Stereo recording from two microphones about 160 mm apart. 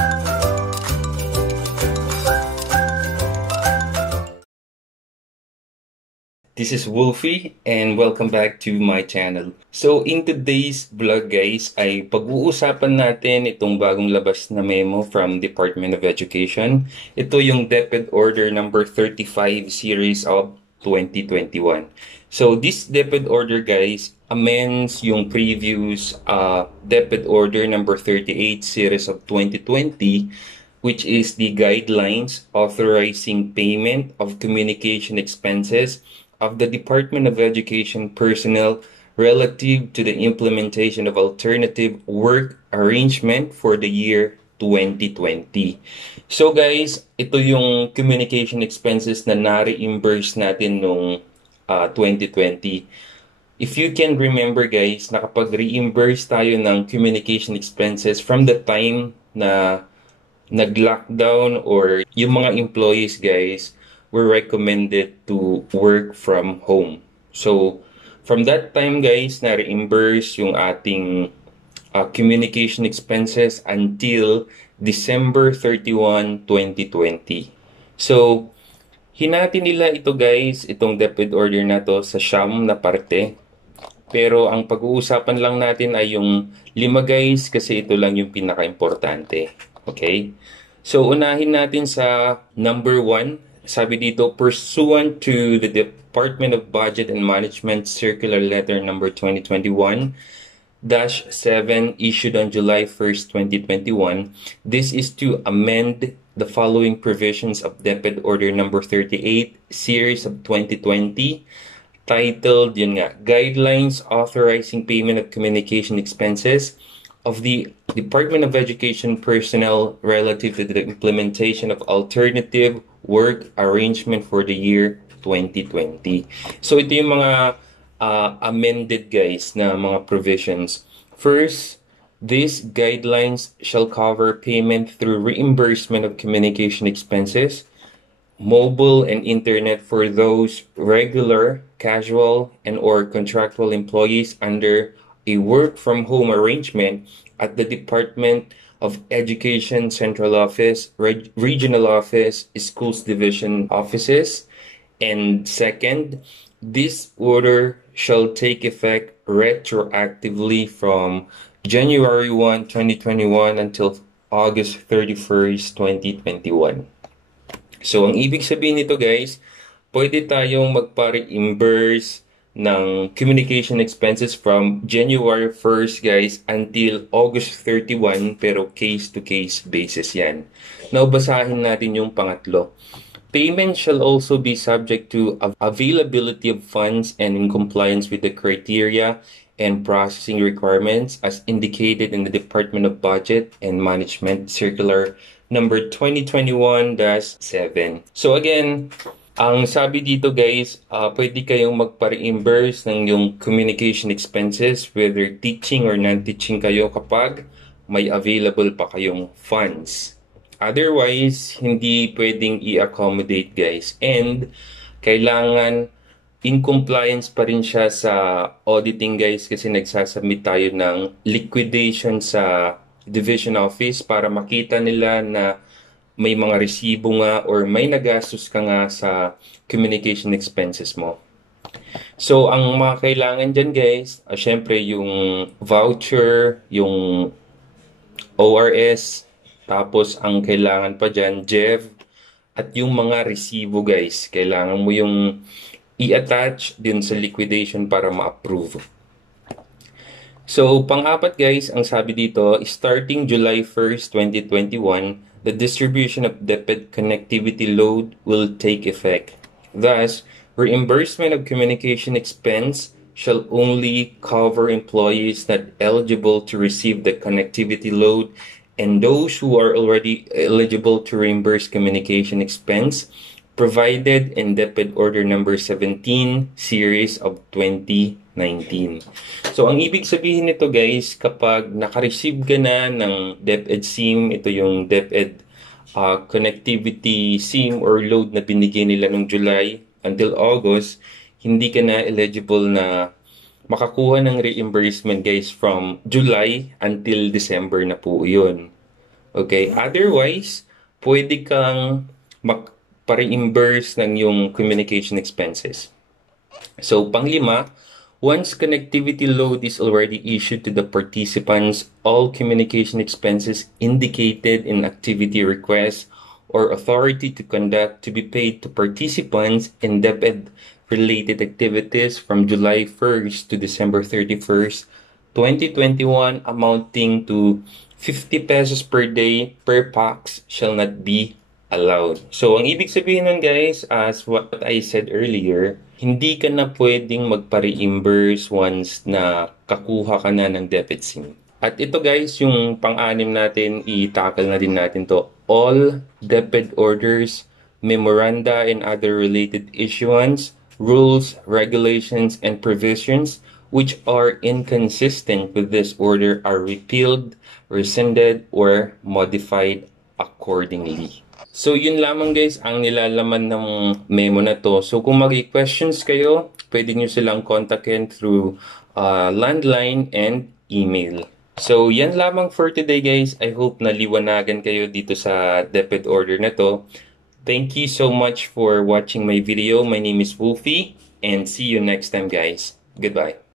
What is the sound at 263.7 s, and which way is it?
Speech, 35° right (ahead or behind).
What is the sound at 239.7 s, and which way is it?
Speech, 40° right (ahead or behind).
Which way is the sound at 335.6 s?
35° right (ahead or behind).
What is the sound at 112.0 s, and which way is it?
Speech, 40° right (ahead or behind).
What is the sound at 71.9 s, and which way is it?
Speech, 40° right (ahead or behind).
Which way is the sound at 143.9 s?
35° right (ahead or behind).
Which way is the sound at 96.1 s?
40° right (ahead or behind).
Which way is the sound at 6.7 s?
50° right (ahead or behind).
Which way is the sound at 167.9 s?
40° right (ahead or behind).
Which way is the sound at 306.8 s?
30° right (ahead or behind).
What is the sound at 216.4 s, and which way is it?
Speech, 35° right (ahead or behind).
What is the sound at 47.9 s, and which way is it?
Speech, 35° right (ahead or behind).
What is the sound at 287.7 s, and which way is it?
Speech, 40° right (ahead or behind).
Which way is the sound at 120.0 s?
45° right (ahead or behind).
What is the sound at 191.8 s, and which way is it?
Speech, 45° right (ahead or behind).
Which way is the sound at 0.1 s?
Centre (ahead or behind).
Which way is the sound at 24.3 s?
35° right (ahead or behind).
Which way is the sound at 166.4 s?
45° right (ahead or behind).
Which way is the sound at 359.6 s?
40° right (ahead or behind).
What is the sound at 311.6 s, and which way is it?
Speech, 30° right (ahead or behind).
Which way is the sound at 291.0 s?
35° right (ahead or behind).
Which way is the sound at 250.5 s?
35° right (ahead or behind).